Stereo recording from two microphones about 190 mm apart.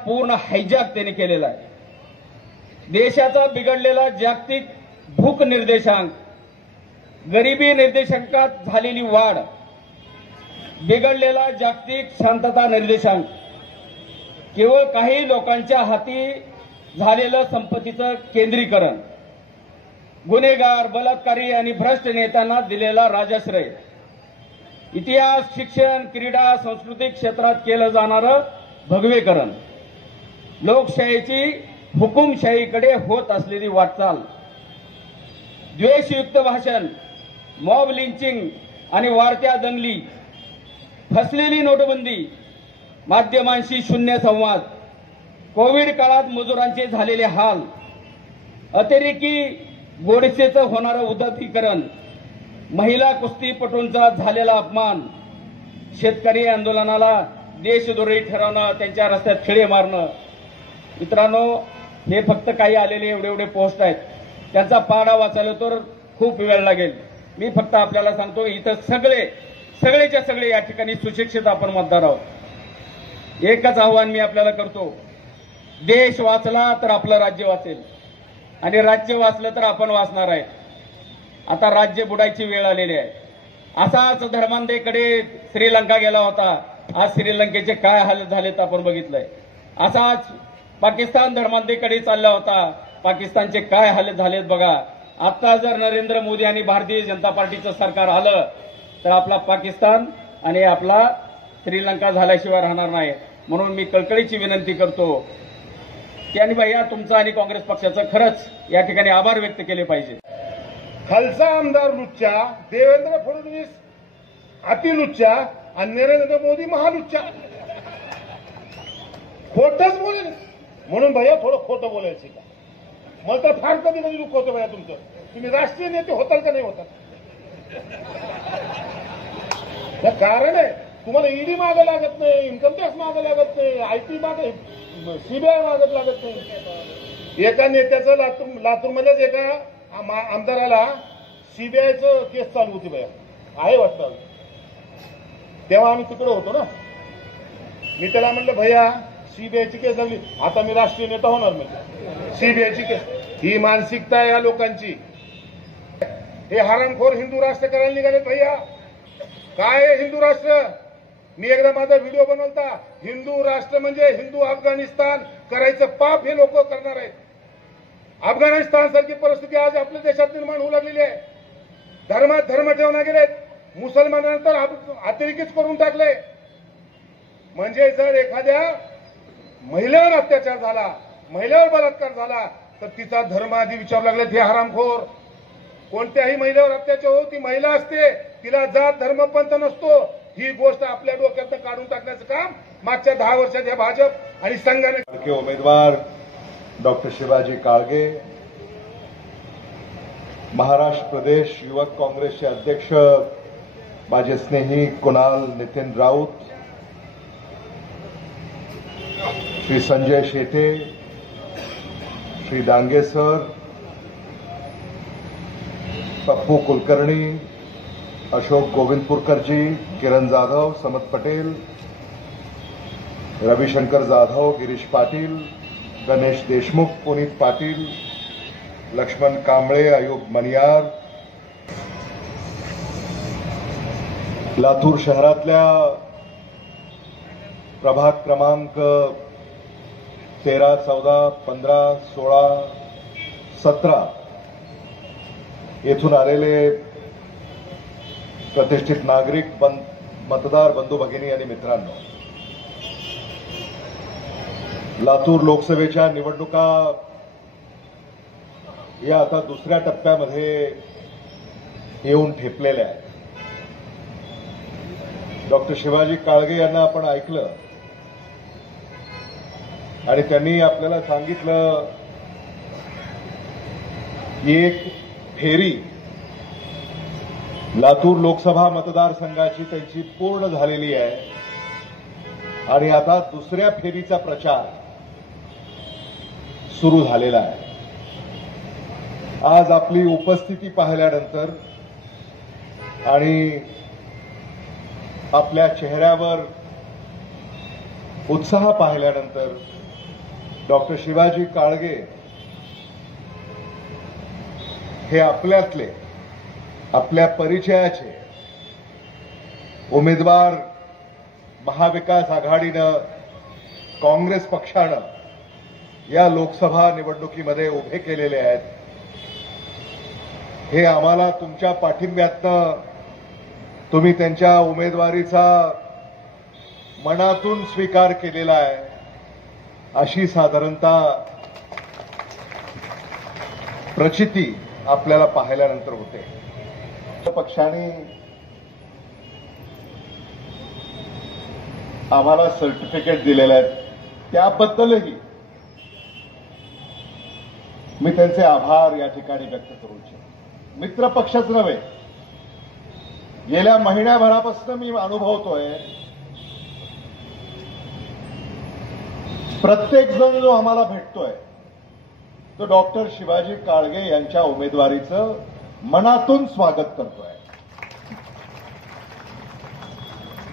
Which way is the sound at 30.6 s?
40° left (ahead or behind).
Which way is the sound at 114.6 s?
35° left (ahead or behind).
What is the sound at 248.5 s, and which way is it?
Mantra, 35° left (ahead or behind).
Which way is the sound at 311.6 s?
35° left (ahead or behind).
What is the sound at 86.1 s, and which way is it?
A man's voice, 35° left (ahead or behind).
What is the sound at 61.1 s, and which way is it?
A man's voice, 40° left (ahead or behind).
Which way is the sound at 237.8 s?
35° left (ahead or behind).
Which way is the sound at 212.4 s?
35° left (ahead or behind).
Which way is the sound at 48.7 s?
35° left (ahead or behind).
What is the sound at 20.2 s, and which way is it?
A man's voice, 35° left (ahead or behind).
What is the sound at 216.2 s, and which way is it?
Speech, 35° left (ahead or behind).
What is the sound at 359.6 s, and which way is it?
A man's voice, 30° left (ahead or behind).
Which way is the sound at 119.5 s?
35° left (ahead or behind).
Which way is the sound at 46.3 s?
35° left (ahead or behind).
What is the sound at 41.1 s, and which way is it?
A man's voice, 35° left (ahead or behind).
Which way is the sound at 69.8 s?
40° left (ahead or behind).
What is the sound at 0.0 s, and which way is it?
A man's voice, 35° left (ahead or behind).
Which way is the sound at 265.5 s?
35° left (ahead or behind).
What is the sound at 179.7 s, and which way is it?
A man's voice, 35° left (ahead or behind).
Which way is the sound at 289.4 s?
35° left (ahead or behind).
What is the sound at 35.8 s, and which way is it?
A man's voice, 35° left (ahead or behind).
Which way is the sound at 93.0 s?
35° left (ahead or behind).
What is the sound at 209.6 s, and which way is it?
Speech, 35° left (ahead or behind).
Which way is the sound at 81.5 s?
40° left (ahead or behind).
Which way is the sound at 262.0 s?
35° left (ahead or behind).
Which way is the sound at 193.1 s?
35° left (ahead or behind).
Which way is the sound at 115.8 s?
40° left (ahead or behind).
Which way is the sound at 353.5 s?
30° left (ahead or behind).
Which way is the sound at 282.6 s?
35° left (ahead or behind).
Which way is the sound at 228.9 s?
35° left (ahead or behind).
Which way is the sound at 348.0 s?
30° left (ahead or behind).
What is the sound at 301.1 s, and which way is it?
A man's voice, 35° left (ahead or behind).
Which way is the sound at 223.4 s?
35° left (ahead or behind).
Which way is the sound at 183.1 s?
35° left (ahead or behind).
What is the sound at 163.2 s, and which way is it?
A man's voice, 35° left (ahead or behind).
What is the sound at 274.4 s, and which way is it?
A man's voice, 35° left (ahead or behind).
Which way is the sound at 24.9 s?
35° left (ahead or behind).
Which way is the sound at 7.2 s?
35° left (ahead or behind).